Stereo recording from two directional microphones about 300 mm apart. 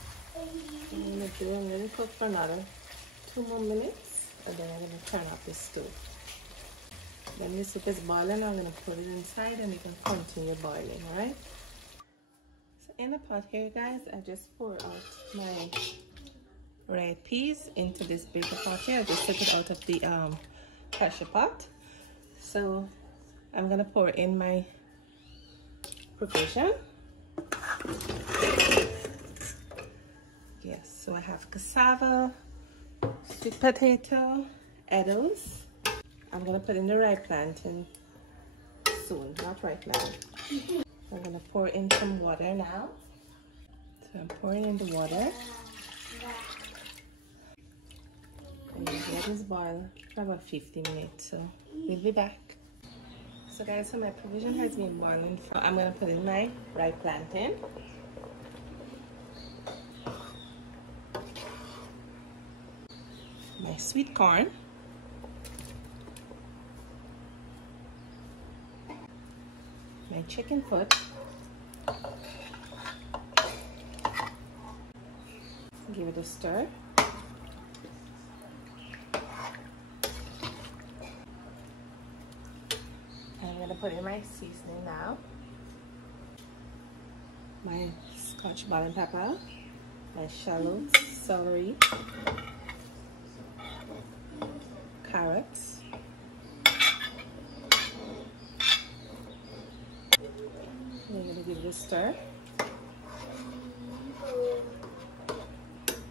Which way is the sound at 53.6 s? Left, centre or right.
Right.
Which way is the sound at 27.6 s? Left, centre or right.
Centre.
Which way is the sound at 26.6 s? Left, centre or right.
Centre.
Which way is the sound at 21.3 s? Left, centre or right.
Right.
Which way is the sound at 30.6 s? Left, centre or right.
Right.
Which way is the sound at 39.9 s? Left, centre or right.
Centre.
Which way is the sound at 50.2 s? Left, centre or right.
Right.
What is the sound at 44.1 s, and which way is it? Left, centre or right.
A woman's voice, right.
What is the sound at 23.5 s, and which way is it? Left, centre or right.
Speech, right.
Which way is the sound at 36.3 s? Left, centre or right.
Right.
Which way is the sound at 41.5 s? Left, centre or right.
Right.